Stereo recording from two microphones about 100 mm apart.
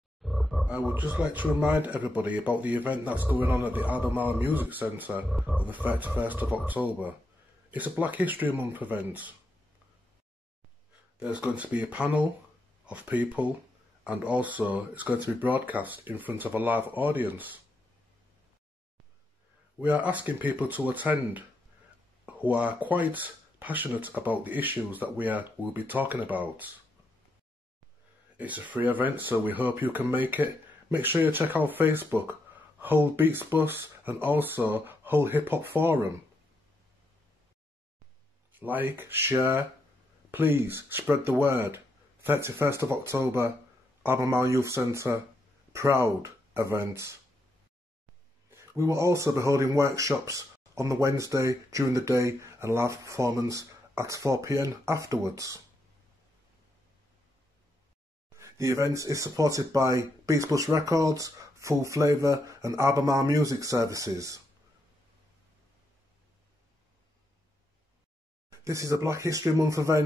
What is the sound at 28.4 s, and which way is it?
Speech, 15° right (ahead or behind).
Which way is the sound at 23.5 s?
20° right (ahead or behind).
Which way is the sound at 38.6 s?
20° right (ahead or behind).